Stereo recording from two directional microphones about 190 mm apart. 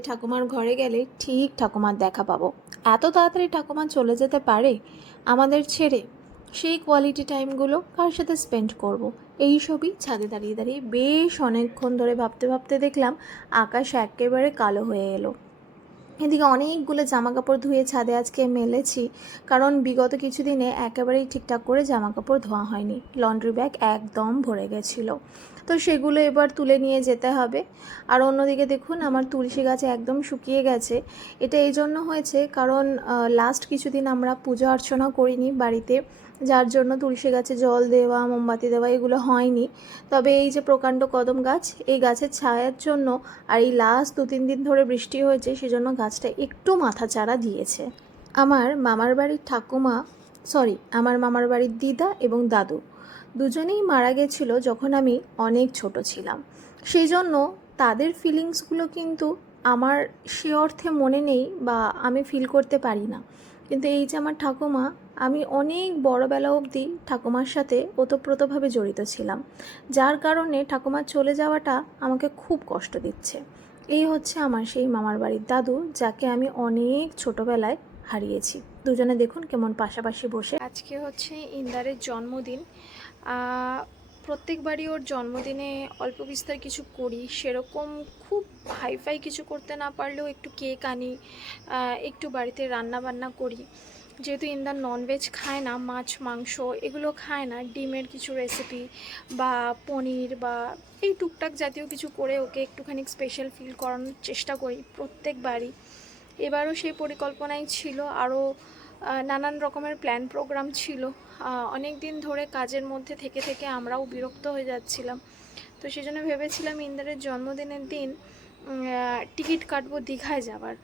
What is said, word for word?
ঠাকুমার ঘরে গেলে ঠিক ঠাকুমার দেখা পাবো। এত তাড়াতাড়ি ঠাকুমা চলে যেতে পারে আমাদের ছেড়ে? সেই কোয়ালিটি টাইমগুলো কার সাথে স্পেন্ড করব? এই সবই ছাদে দাঁড়িয়ে দাঁড়িয়ে বেশ অনেকক্ষণ ধরে ভাবতে ভাবতে দেখলাম আকাশ একেবারে কালো হয়ে এলো। এদিকে অনেকগুলো জামা কাপড় ধুয়ে ছাদে আজকে মেলেছি, কারণ বিগত কিছুদিনে একেবারেই ঠিকঠাক করে জামা কাপড় ধোয়া হয়নি, লন্ড্রি ব্যাগ একদম ভরে গেছিলো। তো সেগুলো এবার তুলে নিয়ে যেতে হবে। আর অন্যদিকে দেখুন আমার তুলসী গাছে একদম শুকিয়ে গেছে। এটা এই জন্য হয়েছে কারণ লাস্ট কিছুদিন আমরা পূজা অর্চনা করিনি বাড়িতে, যার জন্য তুলসী গাছে জল দেওয়া, মোমবাতি দেওয়া এগুলো হয়নি। তবে এই যে প্রকাণ্ড কদম গাছ, এই গাছের ছায়ার জন্য আর এই লাস্ট দু তিন দিন ধরে বৃষ্টি হয়েছে, সেজন্য গাছটা একটু মাথা চাড়া দিয়েছে। আমার মামার বাড়ির ঠাকুমা সরি আমার মামার বাড়ির দিদা এবং দাদু দুজনেই মারা গেছিলো যখন আমি অনেক ছোট ছিলাম। সেই জন্য তাদের ফিলিংসগুলো কিন্তু আমার সে অর্থে মনে নেই বা আমি ফিল করতে পারি না। কিন্তু এই যে আমার ঠাকুমা, আমি অনেক বড়বেলা অবধি ঠাকুমার সাথে ওতপ্রোতভাবে জড়িত ছিলাম, যার কারণে ঠাকুমার চলে যাওয়াটা আমাকে খুব কষ্ট দিচ্ছে। এই হচ্ছে আমার সেই মামার বাড়ির দাদু, যাকে আমি অনেক ছোটোবেলায় হারিয়েছি। দুজনে দেখুন কেমন পাশাপাশি বসে। আজকে হচ্ছে ইন্দারের জন্মদিন। প্রত্যেকবারই ওর জন্মদিনে অল্প বিস্তর কিছু করি, সেরকম খুব হাইফাই কিছু করতে না পারলেও একটু কেক আনি, একটু বাড়িতে রান্না বান্না করি। যেহেতু ইন্দার ননভেজ খায় না, মাছ মাংস এগুলো খায় না, ডিমের কিছু রেসিপি বা পনির বা এই টুকটাক জাতীয় কিছু করে ওকে একটুখানি স্পেশাল ফিল করানোর চেষ্টা করি প্রত্যেকবারই। এবারও সেই পরিকল্পনাই ছিল, আরও নানান রকমের প্ল্যান প্রোগ্রাম ছিল। অনেক দিন ধরে কাজের মধ্যে থেকে থেকে আমরাও বিরক্ত হয়ে যাচ্ছিলাম, তো সেজন্য ভেবেছিলাম ইন্দারের জন্মদিনের দিন টিকিট কাটবো দীঘায় যাবার।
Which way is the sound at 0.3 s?
30° right (ahead or behind).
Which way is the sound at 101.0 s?
Centre (ahead or behind).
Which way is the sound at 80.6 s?
Centre (ahead or behind).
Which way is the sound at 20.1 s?
15° right (ahead or behind).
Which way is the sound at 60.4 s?
15° right (ahead or behind).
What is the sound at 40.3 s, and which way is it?
A woman's voice, 15° right (ahead or behind).